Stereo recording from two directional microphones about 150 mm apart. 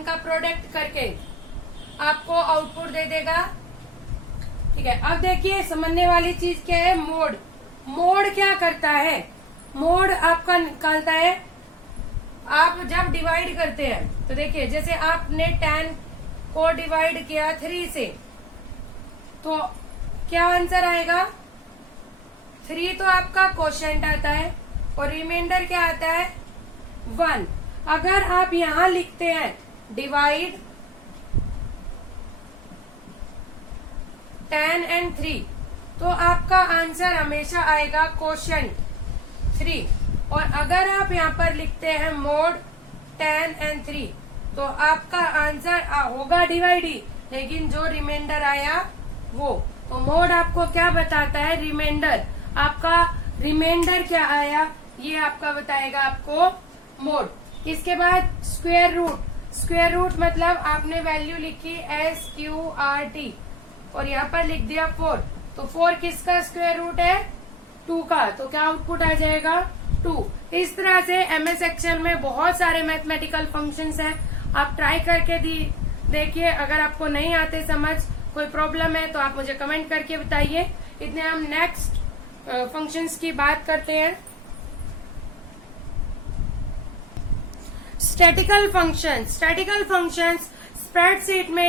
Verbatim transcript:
का प्रोडक्ट करके आपको आउटपुट दे देगा। ठीक है, अब देखिए समझने वाली चीज क्या है, मोड। मोड क्या करता है, मोड आपका निकालता है, आप जब डिवाइड करते हैं तो देखिए जैसे आपने टेन को डिवाइड किया थ्री से तो क्या आंसर आएगा, थ्री तो आपका कोशेंट आता है और रिमाइंडर क्या आता है, वन। अगर आप यहां लिखते हैं डिवाइड टेन एंड थ्री तो आपका आंसर हमेशा आएगा कोशेंट थ्री। और अगर आप यहाँ पर लिखते हैं मोड टेन एंड थ्री तो आपका आंसर होगा डिवाइड ही, लेकिन जो रिमाइंडर आया वो। तो मोड आपको क्या बताता है, रिमाइंडर। आपका रिमाइंडर क्या आया ये आपका बताएगा आपको मोड। इसके बाद स्क्वायर रूट। स्क्वायर रूट मतलब आपने वैल्यू लिखी एस क्यू आर टी और यहाँ पर लिख दिया फोर, तो फोर किसका स्क्वायर रूट है, टू का, तो क्या आउटपुट आ जाएगा, टू। इस तरह से एमएस एक्सेल में बहुत सारे मैथमेटिकल फंक्शंस हैं, आप ट्राई करके दी देखिए। अगर आपको नहीं आते समझ, कोई प्रॉब्लम है तो आप मुझे कमेंट करके बताइए। इतने हम नेक्स्ट फंक्शंस की बात करते हैं। Statistical function. Statistical functions spreadsheet में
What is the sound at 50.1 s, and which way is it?
A woman's voice, 20° left (ahead or behind).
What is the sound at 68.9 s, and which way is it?
A woman's voice, 30° left (ahead or behind).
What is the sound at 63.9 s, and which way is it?
A woman's voice, 5° right (ahead or behind).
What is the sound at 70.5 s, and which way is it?
A woman's voice, 15° left (ahead or behind).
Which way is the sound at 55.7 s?
20° left (ahead or behind).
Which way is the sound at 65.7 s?
Centre (ahead or behind).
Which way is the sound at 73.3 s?
15° left (ahead or behind).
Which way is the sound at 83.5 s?
20° right (ahead or behind).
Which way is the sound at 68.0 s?
20° left (ahead or behind).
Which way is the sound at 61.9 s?
5° right (ahead or behind).